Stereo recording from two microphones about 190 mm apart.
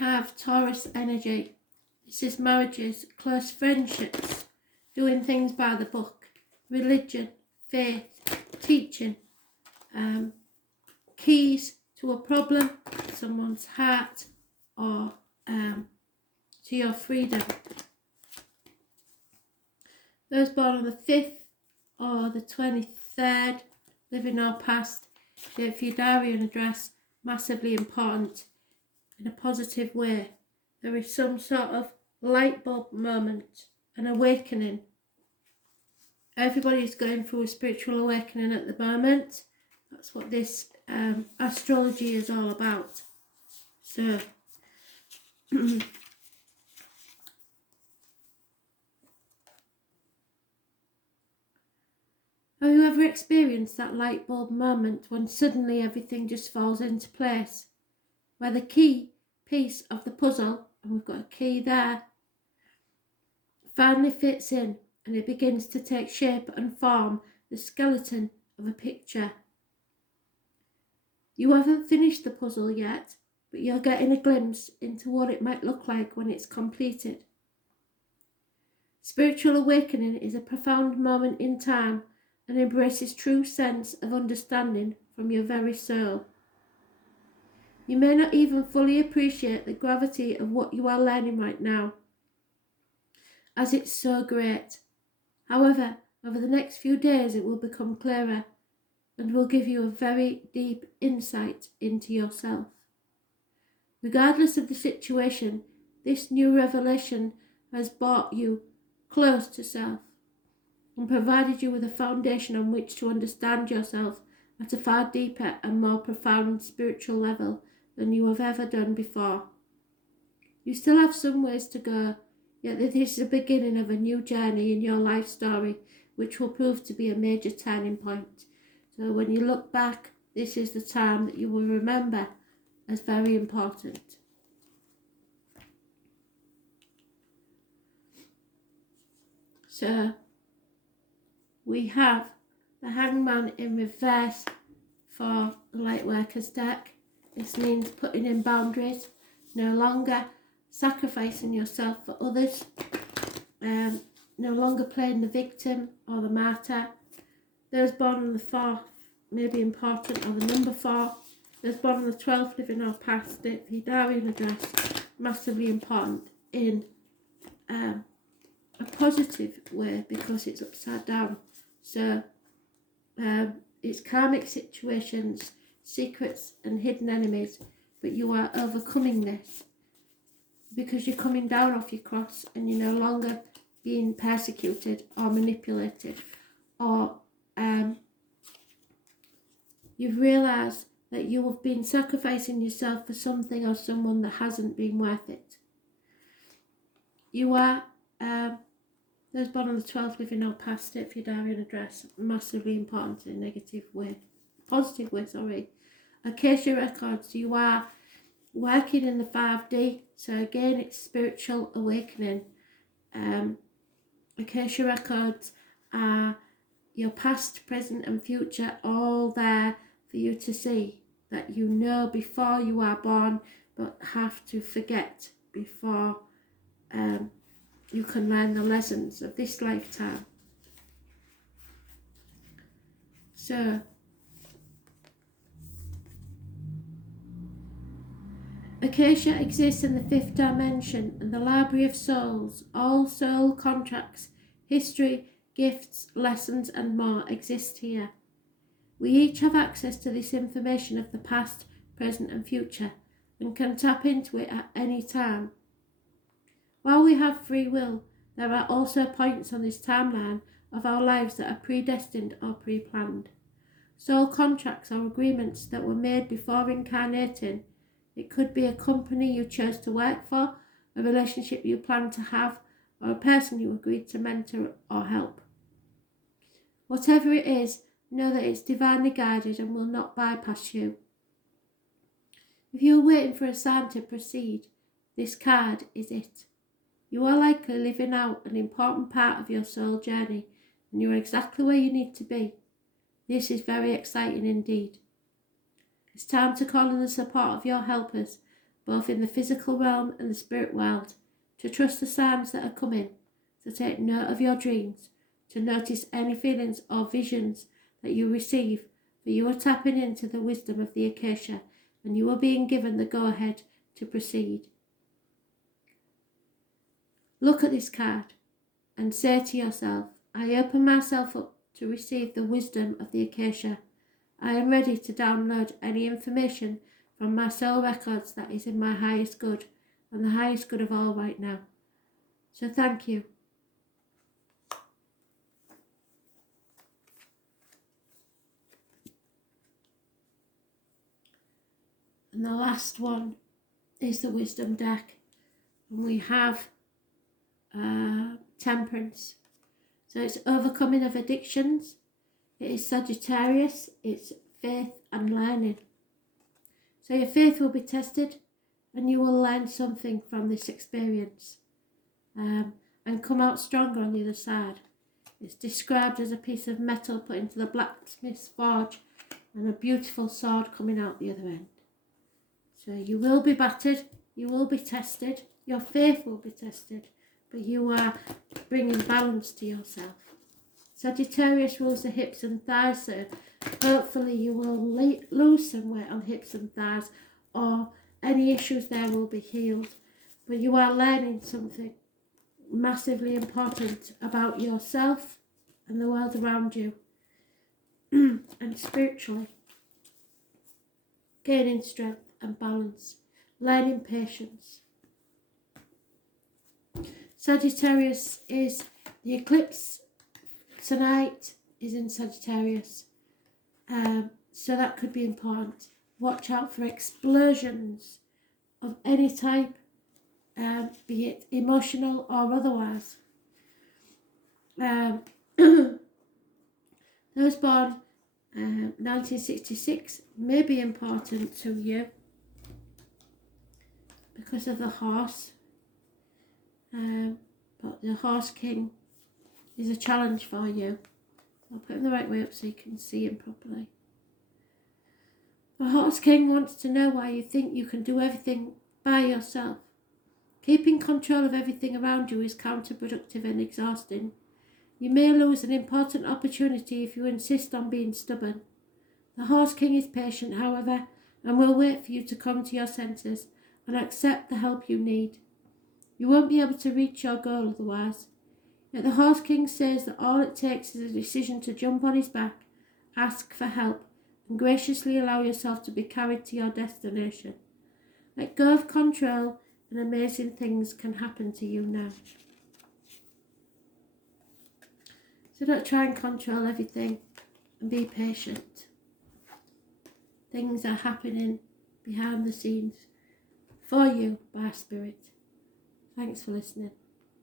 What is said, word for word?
have Taurus energy. This is marriages, close friendships, doing things by the book, religion, faith, teaching, um, keys to a problem, someone's heart, or um, to your freedom. Those born on the fifth or the twenty-third, living or past, shape for your diary and address, massively important in a positive way. There is some sort of light bulb moment, an awakening. Everybody is going through a spiritual awakening at the moment. That's what this um, astrology is all about. So, have you ever experienced that light bulb moment when suddenly everything just falls into place? Where the key piece of the puzzle, and we've got a key there, finally fits in and it begins to take shape and form the skeleton of a picture. You haven't finished the puzzle yet, but you're getting a glimpse into what it might look like when it's completed. Spiritual awakening is a profound moment in time and embraces true sense of understanding from your very soul. You may not even fully appreciate the gravity of what you are learning right now, as it's so great. However, over the next few days it will become clearer and will give you a very deep insight into yourself. Regardless of the situation, this new revelation has brought you close to self and provided you with a foundation on which to understand yourself at a far deeper and more profound spiritual level than you have ever done before. You still have some ways to go, yet this is the beginning of a new journey in your life story, which will prove to be a major turning point. So when you look back, this is the time that you will remember as very important. So we have the Hangman in reverse for the Lightworkers deck. This means putting in boundaries, no longer sacrificing yourself for others, um, no longer playing the victim or the martyr. Those born on the fourth may be important, or the number four. Those born on the twelfth, living or past it, for your diary and address, massively important in um, a positive way because it's upside down. So um, it's karmic situations, secrets and hidden enemies, but you are overcoming this because you're coming down off your cross and you're no longer being persecuted or manipulated, or um, you've realised that you have been sacrificing yourself for something or someone that hasn't been worth it. You are, um, those born on the twelfth, living or past it, for your diary and address, massively important in a negative way, positive way, sorry. Akasha Records, you are working in the five D, so again it's spiritual awakening. Um, Akasha Records are your past, present and future, all there for you to see, that you know before you are born but have to forget before um, you can learn the lessons of this lifetime. So Akasha exists in the fifth dimension and the library of souls. All soul contracts, history, gifts, lessons and more exist here. We each have access to this information of the past, present and future and can tap into it at any time. While we have free will, there are also points on this timeline of our lives that are predestined or pre-planned. Soul contracts or agreements that were made before incarnating. It could be a company you chose to work for, a relationship you plan to have, or a person you agreed to mentor or help. Whatever it is, know that it's divinely guided and will not bypass you. If you are waiting for a sign to proceed, this card is it. You are likely living out an important part of your soul journey, and you are exactly where you need to be. This is very exciting indeed. It's time to call in the support of your helpers, both in the physical realm and the spirit world, to trust the signs that are coming, to take note of your dreams, to notice any feelings or visions that you receive, for you are tapping into the wisdom of the Akasha, and you are being given the go-ahead to proceed. Look at this card and say to yourself, I open myself up to receive the wisdom of the Akasha. I am ready to download any information from my soul records that is in my highest good and the highest good of all right now. So thank you. And the last one is the wisdom deck. And we have uh, temperance. So it's overcoming of addictions. It is Sagittarius. It's faith and learning. So your faith will be tested and you will learn something from this experience um, and come out stronger on the other side. It's described as a piece of metal put into the blacksmith's forge and a beautiful sword coming out the other end. So you will be battered, you will be tested, your faith will be tested, but you are bringing balance to yourself. Sagittarius rules the hips and thighs, so hopefully you will lose some weight on hips and thighs, or any issues there will be healed. But you are learning something massively important about yourself and the world around you, and spiritually. Gaining strength and balance, learning patience. Sagittarius is the eclipse tonight is in Sagittarius, um, so that could be important. Watch out for explosions of any type, um, be it emotional or otherwise. Um, those born um, nineteen sixty-six may be important to you because of the horse, um, but the horse king is a challenge for you. I'll put him the right way up so you can see him properly. The horse king wants to know why you think you can do everything by yourself. Keeping control of everything around you is counterproductive and exhausting. You may lose an important opportunity if you insist on being stubborn. The horse king is patient, however, and will wait for you to come to your senses and accept the help you need. You won't be able to reach your goal otherwise. Yet the horse king says that all it takes is a decision to jump on his back, ask for help, and graciously allow yourself to be carried to your destination. Let go of control and amazing things can happen to you now. So don't try and control everything and be patient. Things are happening behind the scenes for you by Spirit. Thanks for listening.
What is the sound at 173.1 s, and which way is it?
Speech, 50° left (ahead or behind).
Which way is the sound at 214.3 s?
50° left (ahead or behind).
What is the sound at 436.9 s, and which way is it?
Speech, 50° left (ahead or behind).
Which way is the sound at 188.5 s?
30° left (ahead or behind).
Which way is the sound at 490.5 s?
50° left (ahead or behind).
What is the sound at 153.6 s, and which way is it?
Speech, 50° left (ahead or behind).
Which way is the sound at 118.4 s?
50° left (ahead or behind).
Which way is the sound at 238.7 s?
50° left (ahead or behind).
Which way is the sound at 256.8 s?
50° left (ahead or behind).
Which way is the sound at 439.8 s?
50° left (ahead or behind).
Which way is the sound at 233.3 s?
50° left (ahead or behind).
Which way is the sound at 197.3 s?
50° left (ahead or behind).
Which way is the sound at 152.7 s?
25° left (ahead or behind).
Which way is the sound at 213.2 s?
50° left (ahead or behind).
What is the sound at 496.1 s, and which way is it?
Speech, 45° left (ahead or behind).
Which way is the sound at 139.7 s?
50° left (ahead or behind).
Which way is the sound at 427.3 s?
45° left (ahead or behind).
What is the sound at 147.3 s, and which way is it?
Speech, 30° left (ahead or behind).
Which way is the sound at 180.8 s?
50° left (ahead or behind).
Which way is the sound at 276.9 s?
50° left (ahead or behind).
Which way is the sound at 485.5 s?
50° left (ahead or behind).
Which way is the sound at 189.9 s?
45° left (ahead or behind).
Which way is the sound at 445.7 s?
50° left (ahead or behind).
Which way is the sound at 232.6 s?
50° left (ahead or behind).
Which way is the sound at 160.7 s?
50° left (ahead or behind).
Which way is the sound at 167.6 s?
50° left (ahead or behind).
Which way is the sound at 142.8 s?
50° left (ahead or behind).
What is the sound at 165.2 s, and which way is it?
Speech, 50° left (ahead or behind).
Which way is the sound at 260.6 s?
50° left (ahead or behind).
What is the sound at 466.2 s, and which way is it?
Speech, 50° left (ahead or behind).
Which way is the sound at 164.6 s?
25° left (ahead or behind).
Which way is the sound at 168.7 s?
50° left (ahead or behind).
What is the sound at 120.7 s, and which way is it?
Speech, 45° left (ahead or behind).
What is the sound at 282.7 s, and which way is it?
A woman's voice, 50° left (ahead or behind).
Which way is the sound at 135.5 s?
40° left (ahead or behind).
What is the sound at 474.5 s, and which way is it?
Speech, 50° left (ahead or behind).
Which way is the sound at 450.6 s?
50° left (ahead or behind).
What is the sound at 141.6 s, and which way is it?
Speech, 45° left (ahead or behind).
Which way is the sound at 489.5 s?
10° left (ahead or behind).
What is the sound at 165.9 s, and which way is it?
Speech, 50° left (ahead or behind).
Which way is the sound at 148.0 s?
50° left (ahead or behind).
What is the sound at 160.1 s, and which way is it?
Speech, 25° left (ahead or behind).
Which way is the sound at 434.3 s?
50° left (ahead or behind).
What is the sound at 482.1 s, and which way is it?
Writing, 30° left (ahead or behind).